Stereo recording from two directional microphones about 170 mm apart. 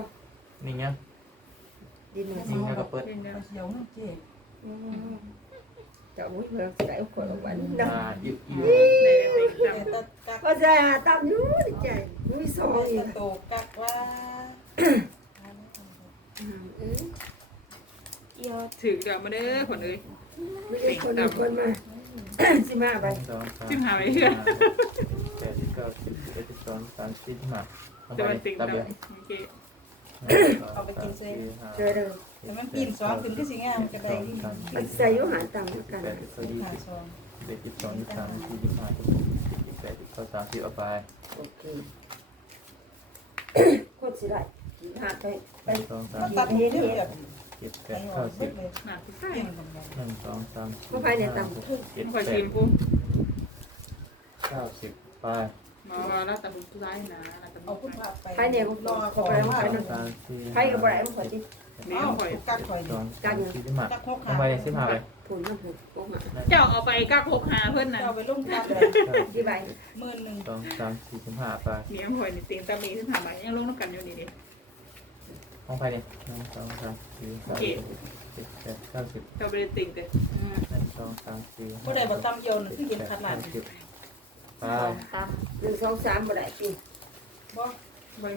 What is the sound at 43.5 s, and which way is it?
A woman's voice, 70° right (ahead or behind).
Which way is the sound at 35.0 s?
70° right (ahead or behind).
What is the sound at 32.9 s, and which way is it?
Speech, 35° left (ahead or behind).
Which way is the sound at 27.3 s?
25° right (ahead or behind).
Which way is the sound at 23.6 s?
75° left (ahead or behind).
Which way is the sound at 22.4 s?
70° right (ahead or behind).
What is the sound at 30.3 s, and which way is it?
A woman's voice, 65° right (ahead or behind).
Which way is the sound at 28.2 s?
80° left.